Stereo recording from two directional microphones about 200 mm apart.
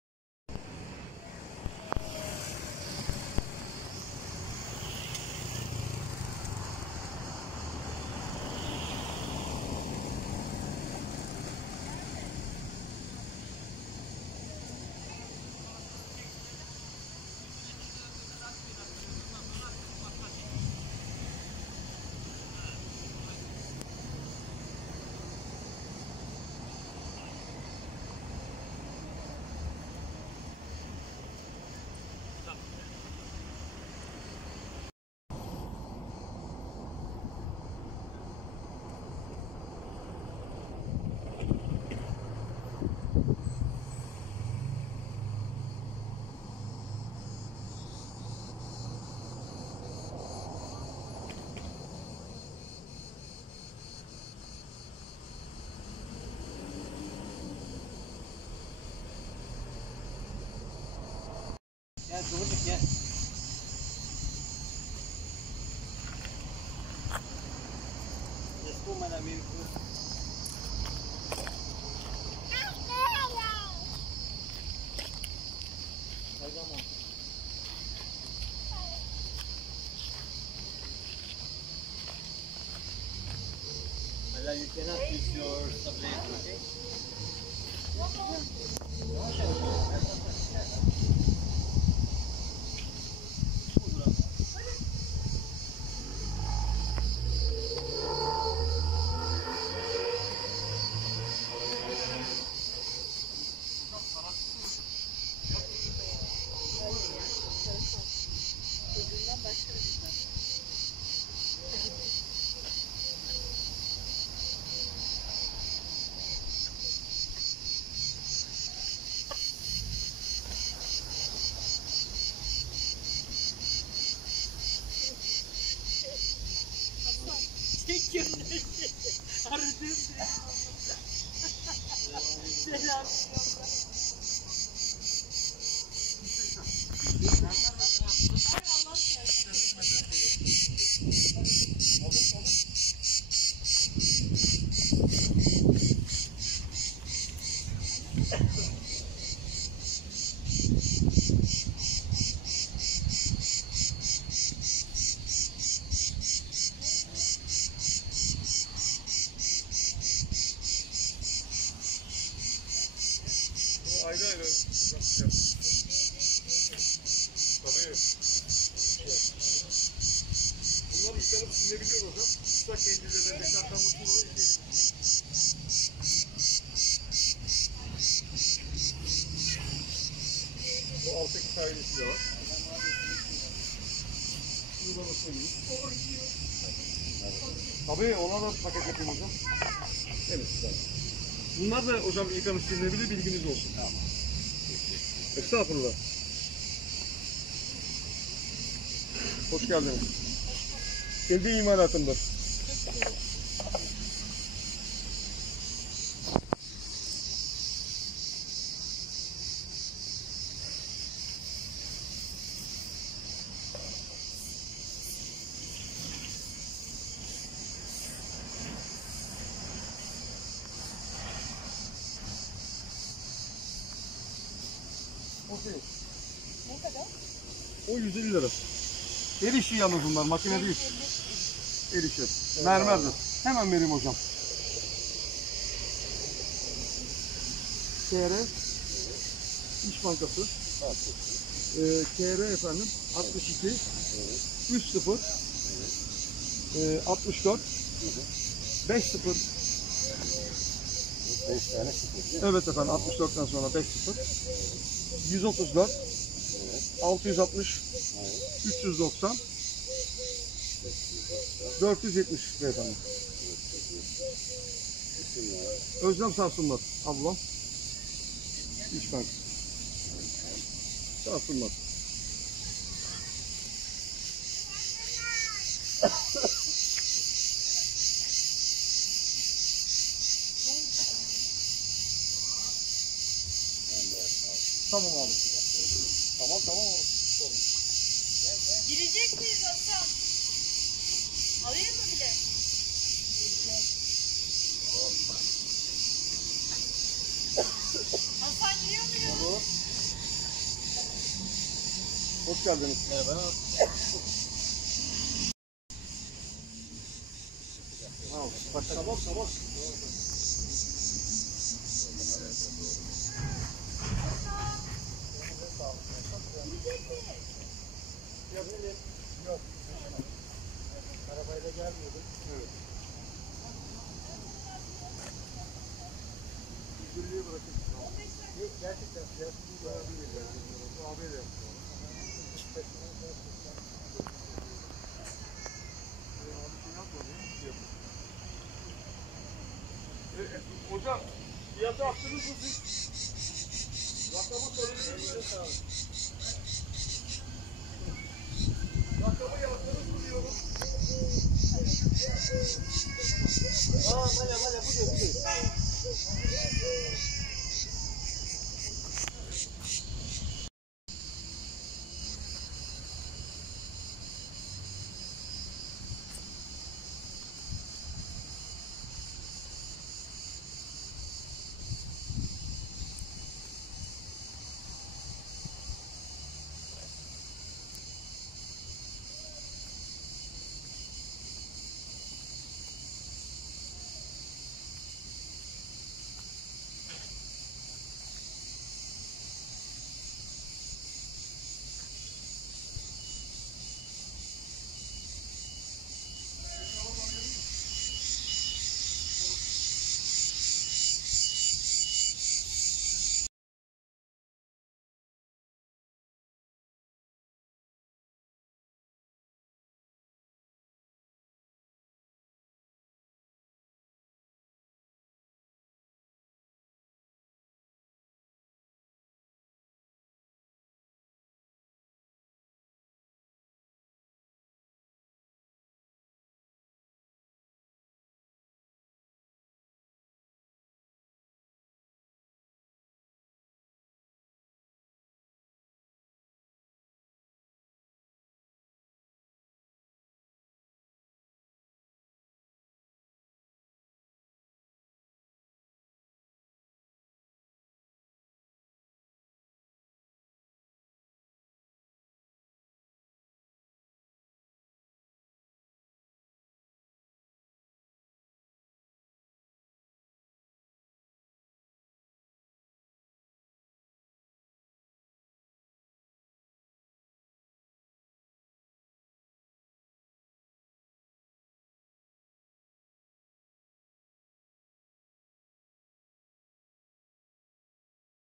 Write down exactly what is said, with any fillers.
Gel, kıvırcık gel. Espuma da bir kıvır. Tamam. Hala you cannot use your tablet, okay? Aradığım selam. Ayrı ayrı yapacağım. Tabii. Bunlar yıkanıp silebiliyor hocam. Islak kendileri de tekrardan mutlu olur. Bu alttaki kaynısı da var. Şunu da söyleyeyim. Tabii ona da paket yapayım hocam. Evet. Bunlar da hocam yıkanıp silinebilir, bilginiz olsun. Tamam. Estağfurullah. Hoş geldiniz. Kendi imalatımdır. Okay. Ne kadar? O yüz elli lira. El işi yalnız bunlar, makine değil. El işi. Evet. Mermerdir. Hemen vereyim hocam. T R İş Bankası. Ee, K R efendim altmış iki evet. üç sıfır evet. ee, altmış dört evet. beş sıfır. beş tane sıfır. Evet efendim, altmış dörtten sonra beş sıfır. yüz otuz dört evet. altı yüz altmış evet. üç yüz doksan dört yüz yetmiş beyefendi. Özlem Sarsılmaz ablam. İş Bankası. Sarsılmaz. Tamam abi. Tamam tamam abi. Tamam. Girecek miyiz Hasan? Alayım mı bile? Hasan giriyor muyuz? Olur. Hoş geldiniz. Merhaba. Tamam tamam tamam. Yok. Arabayla gelmiyorduk. Evet. Güzelliği bırakın. Gerçekten fiyatı bu kadar değil. Bu haber yaptım. Hocam, fiyatı attınız mı siz? Rakamı söyleyebilir misiniz? Rakamı yaptınız mı diyorum? Aa, mala mala, bu diyor, bu diyor.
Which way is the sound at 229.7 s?
25° left (ahead or behind).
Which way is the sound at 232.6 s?
5° right (ahead or behind).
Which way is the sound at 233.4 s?
15° right (ahead or behind).